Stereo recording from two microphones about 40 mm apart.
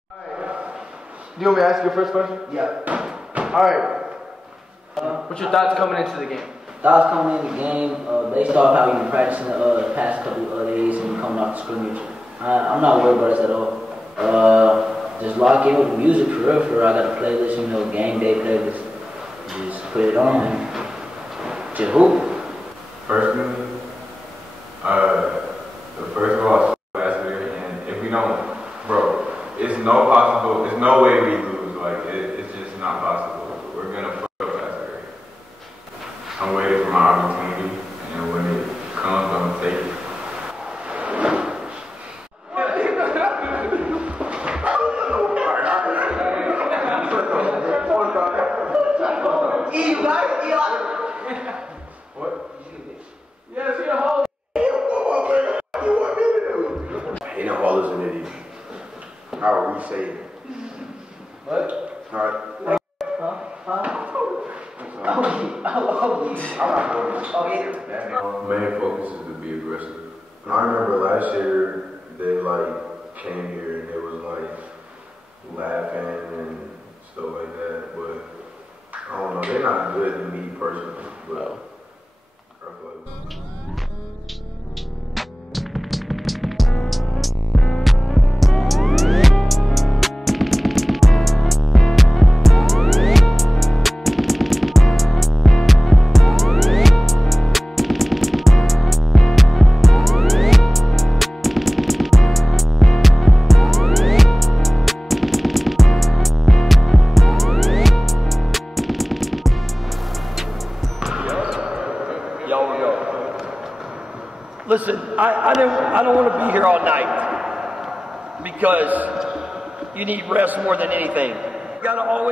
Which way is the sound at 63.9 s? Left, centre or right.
Right.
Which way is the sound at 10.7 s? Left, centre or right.
Right.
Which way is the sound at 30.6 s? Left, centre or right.
Right.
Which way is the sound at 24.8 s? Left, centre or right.
Right.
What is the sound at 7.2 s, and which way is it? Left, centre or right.
A man's voice, right.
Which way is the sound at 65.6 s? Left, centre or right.
Right.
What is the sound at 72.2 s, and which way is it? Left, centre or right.
A man's voice, right.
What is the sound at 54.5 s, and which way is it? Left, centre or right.
Music, right.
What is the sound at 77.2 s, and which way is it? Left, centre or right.
A man's voice, right.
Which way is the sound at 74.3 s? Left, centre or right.
Right.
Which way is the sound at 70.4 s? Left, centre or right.
Right.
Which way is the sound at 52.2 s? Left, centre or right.
Right.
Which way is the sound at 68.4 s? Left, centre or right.
Right.